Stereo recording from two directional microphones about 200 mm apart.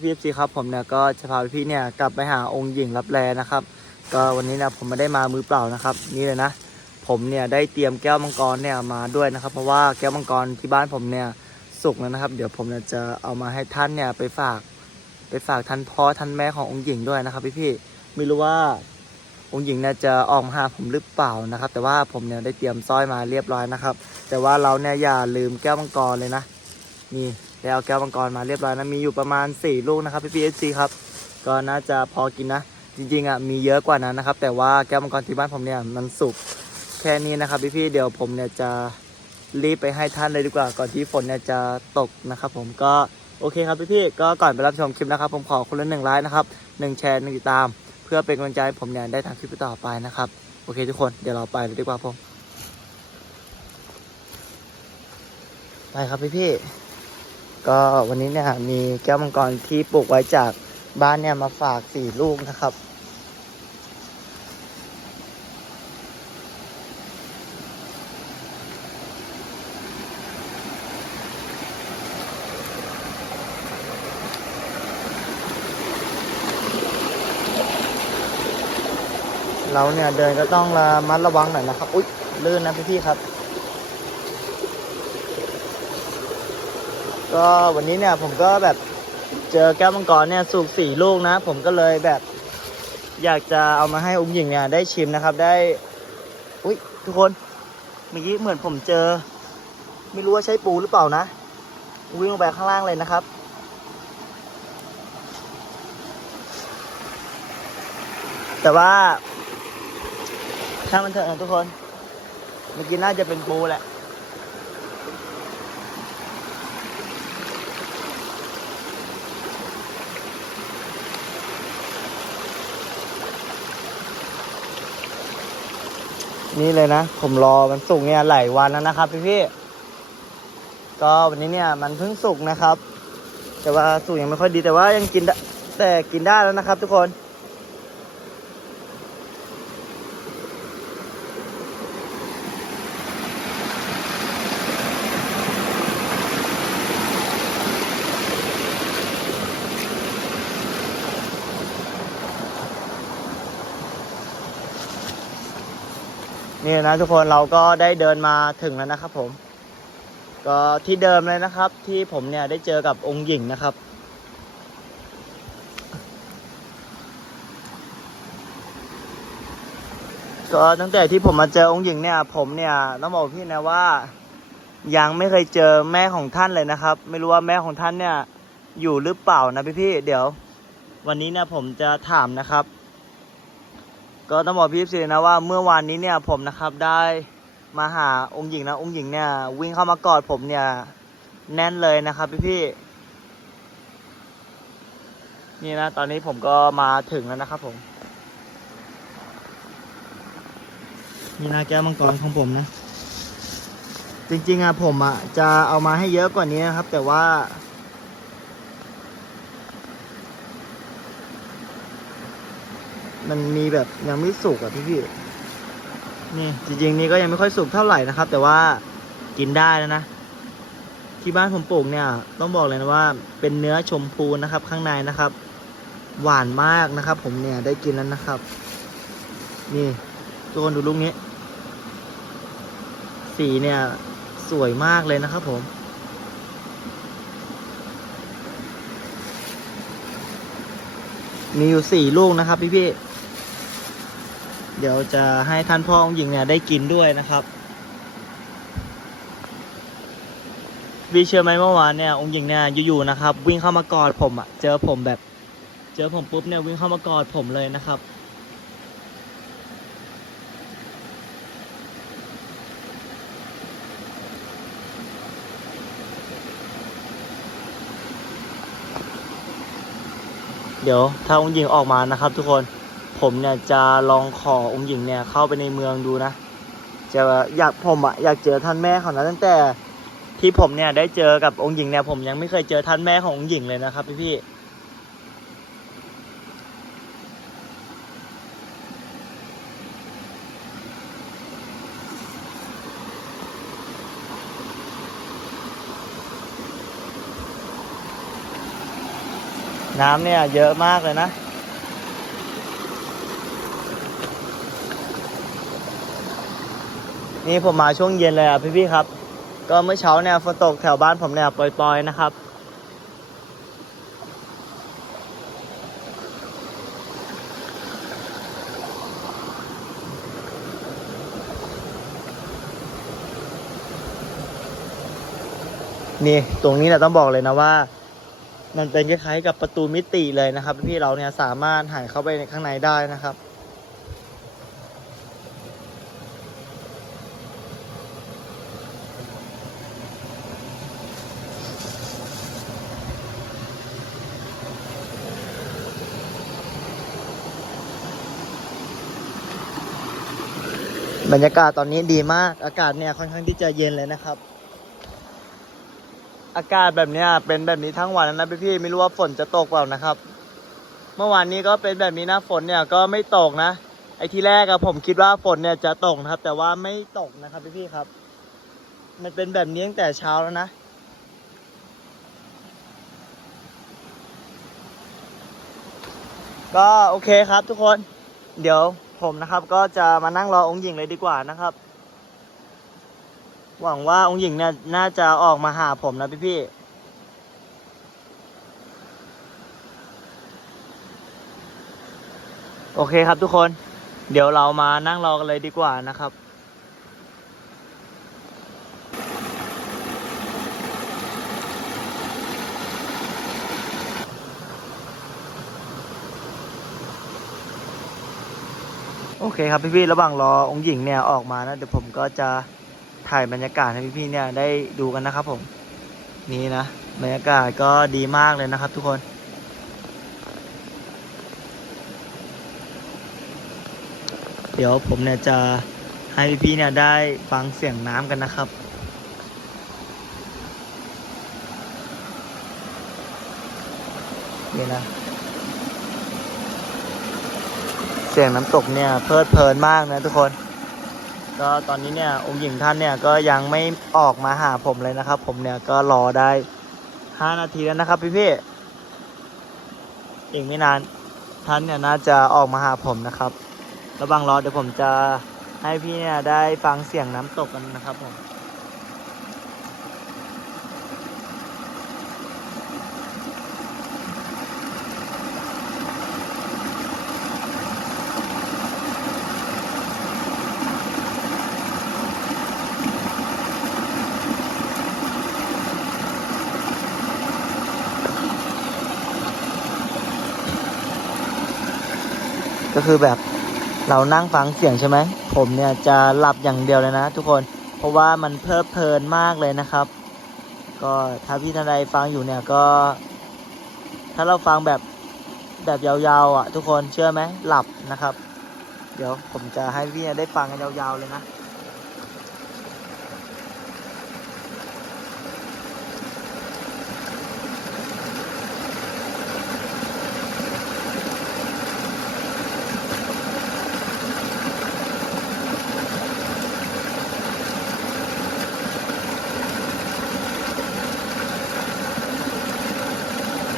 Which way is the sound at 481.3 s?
Centre (ahead or behind).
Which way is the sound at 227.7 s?
Centre (ahead or behind).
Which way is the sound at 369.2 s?
30° left (ahead or behind).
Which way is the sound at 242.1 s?
20° left (ahead or behind).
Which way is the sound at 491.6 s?
25° left (ahead or behind).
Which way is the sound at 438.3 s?
10° left (ahead or behind).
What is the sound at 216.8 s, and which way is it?
Speech, 15° left (ahead or behind).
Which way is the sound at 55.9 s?
20° left (ahead or behind).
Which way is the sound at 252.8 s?
25° left (ahead or behind).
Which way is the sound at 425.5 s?
30° left (ahead or behind).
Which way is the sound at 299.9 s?
10° left (ahead or behind).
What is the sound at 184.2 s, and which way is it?
Speech, 25° left (ahead or behind).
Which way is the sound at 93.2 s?
10° left (ahead or behind).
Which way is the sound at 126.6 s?
10° left (ahead or behind).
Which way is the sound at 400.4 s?
5° left (ahead or behind).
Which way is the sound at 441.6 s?
20° left (ahead or behind).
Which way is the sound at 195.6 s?
5° left (ahead or behind).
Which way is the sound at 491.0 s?
10° left (ahead or behind).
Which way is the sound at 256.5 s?
30° left (ahead or behind).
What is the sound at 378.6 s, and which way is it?
Speech, 15° left (ahead or behind).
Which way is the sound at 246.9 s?
45° left (ahead or behind).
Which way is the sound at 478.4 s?
Centre (ahead or behind).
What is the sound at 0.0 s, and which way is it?
Speech, 20° right (ahead or behind).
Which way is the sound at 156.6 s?
15° left (ahead or behind).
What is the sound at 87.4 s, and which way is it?
Speech, 20° left (ahead or behind).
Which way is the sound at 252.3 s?
90° left.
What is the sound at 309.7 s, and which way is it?
Speech, 20° left (ahead or behind).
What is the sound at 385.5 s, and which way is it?
Speech, 10° left (ahead or behind).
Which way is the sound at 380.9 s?
10° left (ahead or behind).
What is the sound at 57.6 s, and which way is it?
Speech, 15° left (ahead or behind).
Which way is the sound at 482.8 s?
5° left (ahead or behind).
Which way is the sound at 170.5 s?
20° left (ahead or behind).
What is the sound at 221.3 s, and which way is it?
Speech, 15° left (ahead or behind).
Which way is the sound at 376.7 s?
15° left (ahead or behind).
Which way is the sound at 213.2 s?
5° left (ahead or behind).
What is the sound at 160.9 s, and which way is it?
Speech, 15° left (ahead or behind).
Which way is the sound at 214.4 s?
10° left (ahead or behind).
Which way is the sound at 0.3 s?
10° right (ahead or behind).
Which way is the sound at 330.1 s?
20° left (ahead or behind).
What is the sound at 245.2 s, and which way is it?
Speech, 25° left (ahead or behind).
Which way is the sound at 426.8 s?
20° left (ahead or behind).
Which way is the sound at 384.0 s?
25° left (ahead or behind).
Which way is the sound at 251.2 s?
25° left (ahead or behind).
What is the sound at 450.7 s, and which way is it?
Speech, 15° left (ahead or behind).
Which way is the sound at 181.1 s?
30° left (ahead or behind).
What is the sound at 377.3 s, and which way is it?
Speech, 35° left (ahead or behind).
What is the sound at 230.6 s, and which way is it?
Speech, 15° left (ahead or behind).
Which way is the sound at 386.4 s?
25° left (ahead or behind).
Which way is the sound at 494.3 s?
25° left (ahead or behind).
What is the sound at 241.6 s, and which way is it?
Speech, 5° left (ahead or behind).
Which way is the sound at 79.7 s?
15° left (ahead or behind).